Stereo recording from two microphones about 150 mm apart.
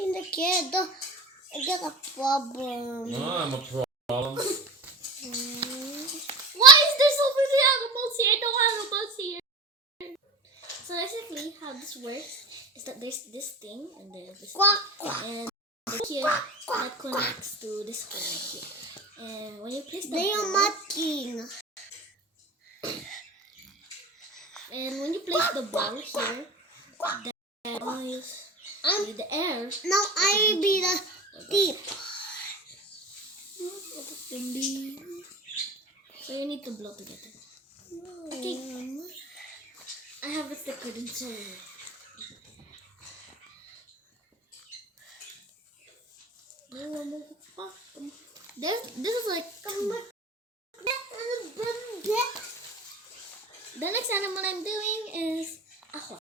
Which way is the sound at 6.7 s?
25° right (ahead or behind).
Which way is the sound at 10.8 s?
20° right (ahead or behind).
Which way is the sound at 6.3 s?
40° right (ahead or behind).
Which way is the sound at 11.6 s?
25° right (ahead or behind).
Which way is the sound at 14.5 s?
15° left (ahead or behind).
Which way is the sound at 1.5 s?
5° left (ahead or behind).